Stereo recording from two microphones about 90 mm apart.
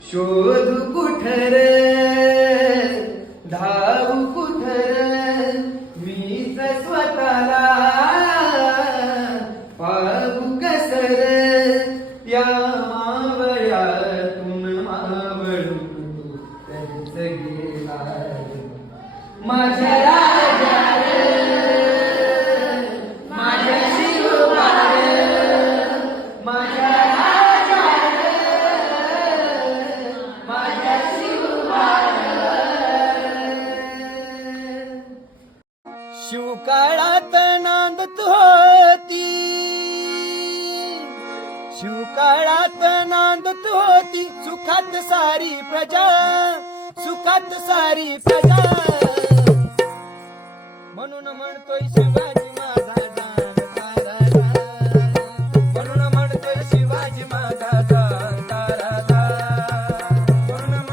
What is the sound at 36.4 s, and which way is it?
Music, 60° right (ahead or behind).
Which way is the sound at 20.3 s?
20° right (ahead or behind).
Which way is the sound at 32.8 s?
20° right (ahead or behind).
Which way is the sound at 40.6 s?
60° right (ahead or behind).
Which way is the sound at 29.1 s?
20° right (ahead or behind).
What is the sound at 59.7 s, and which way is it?
Music, 30° right (ahead or behind).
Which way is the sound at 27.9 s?
20° right (ahead or behind).